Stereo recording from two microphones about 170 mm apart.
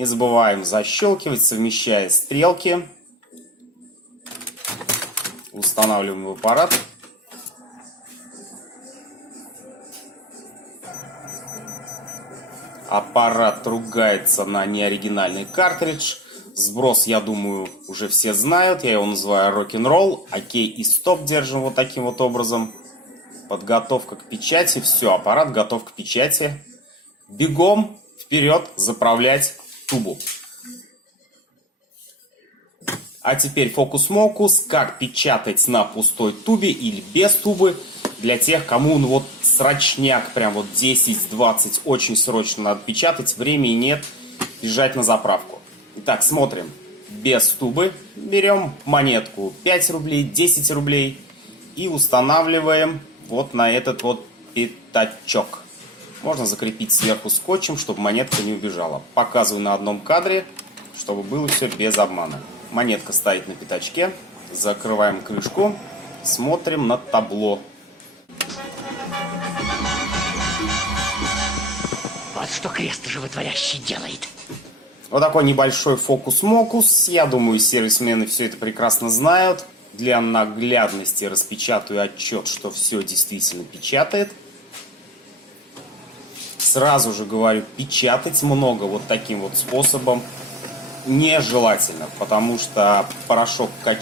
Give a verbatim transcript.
Не забываем защелкивать, совмещая стрелки. Устанавливаем в аппарат. Аппарат ругается на неоригинальный картридж. Сброс, я думаю, уже все знают. Я его называю рок-н-ролл. Окей и стоп держим вот таким вот образом. Подготовка к печати. Все, аппарат готов к печати. Бегом вперед заправлять тубу. А теперь фокус-мокус, как печатать на пустой тубе или без тубы. Для тех, кому ну, вот срочняк, прям вот десять-двадцать, очень срочно надо печатать, времени нет, бежать на заправку. Итак, смотрим. Без тубы берем монетку пять рублей, десять рублей и устанавливаем вот на этот вот пятачок. Можно закрепить сверху скотчем, чтобы монетка не убежала. Показываю на одном кадре, чтобы было все без обмана. Монетка стоит на пятачке. Закрываем крышку. Смотрим на табло. Вот что крест животворящий делает. Вот такой небольшой фокус-мокус. Я думаю, сервисмены все это прекрасно знают. Для наглядности распечатаю отчет, что все действительно печатает. Сразу же говорю, печатать много вот таким вот способом нежелательно, потому что порошок качает.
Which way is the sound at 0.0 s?
25° left (ahead or behind).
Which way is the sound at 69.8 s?
Centre (ahead or behind).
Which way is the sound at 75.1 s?
25° left (ahead or behind).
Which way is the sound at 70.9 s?
Centre (ahead or behind).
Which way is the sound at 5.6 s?
30° left (ahead or behind).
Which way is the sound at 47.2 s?
25° left (ahead or behind).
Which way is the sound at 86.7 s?
25° left (ahead or behind).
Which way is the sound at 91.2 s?
25° left (ahead or behind).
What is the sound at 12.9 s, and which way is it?
Speech, 30° left (ahead or behind).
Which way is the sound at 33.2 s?
30° left (ahead or behind).